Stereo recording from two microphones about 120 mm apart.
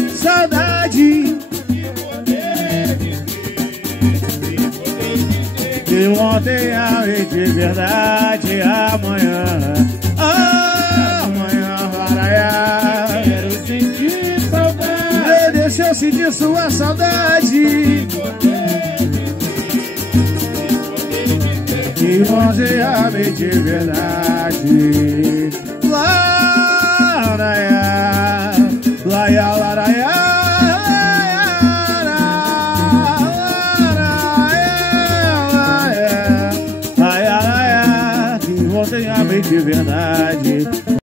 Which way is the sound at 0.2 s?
20° right (ahead or behind).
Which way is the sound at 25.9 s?
20° right (ahead or behind).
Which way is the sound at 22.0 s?
20° right (ahead or behind).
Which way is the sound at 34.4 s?
20° right (ahead or behind).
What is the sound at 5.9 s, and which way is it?
Music, 20° right (ahead or behind).